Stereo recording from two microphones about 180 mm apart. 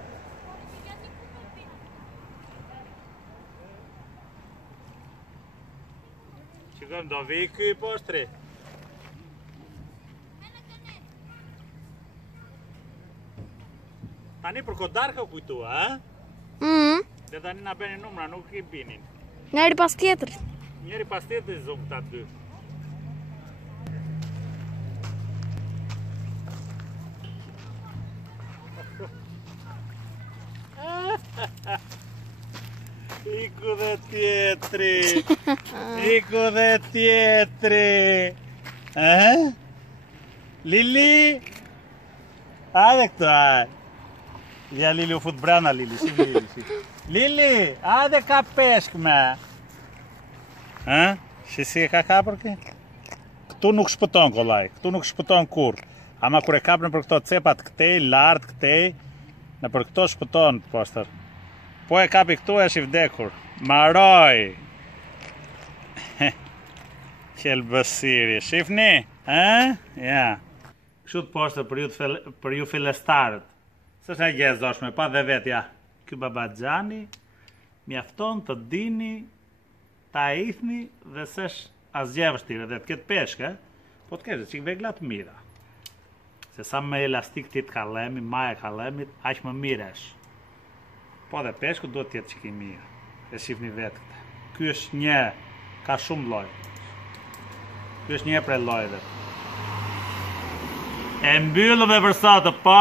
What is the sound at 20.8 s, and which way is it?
Speech, 10° right (ahead or behind).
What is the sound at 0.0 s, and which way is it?
Vehicle, 50° right (ahead or behind).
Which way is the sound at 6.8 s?
10° right (ahead or behind).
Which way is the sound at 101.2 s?
10° left (ahead or behind).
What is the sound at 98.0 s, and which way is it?
A man's voice, 10° left (ahead or behind).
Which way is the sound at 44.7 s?
15° left (ahead or behind).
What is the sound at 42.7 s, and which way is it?
Speech, 15° left (ahead or behind).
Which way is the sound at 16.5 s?
Centre (ahead or behind).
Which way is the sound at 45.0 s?
5° left (ahead or behind).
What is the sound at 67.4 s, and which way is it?
Speech, 5° left (ahead or behind).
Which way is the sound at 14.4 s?
15° right (ahead or behind).